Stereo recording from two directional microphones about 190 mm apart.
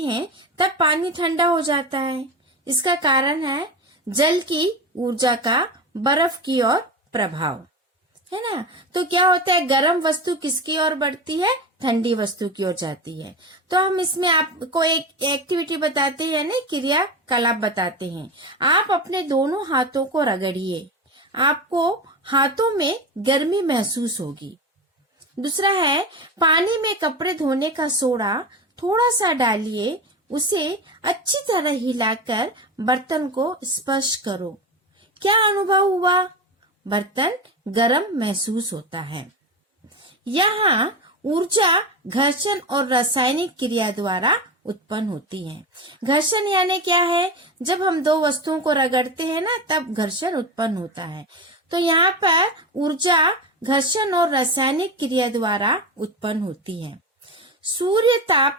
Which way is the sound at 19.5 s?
20° right (ahead or behind).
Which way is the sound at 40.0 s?
25° right (ahead or behind).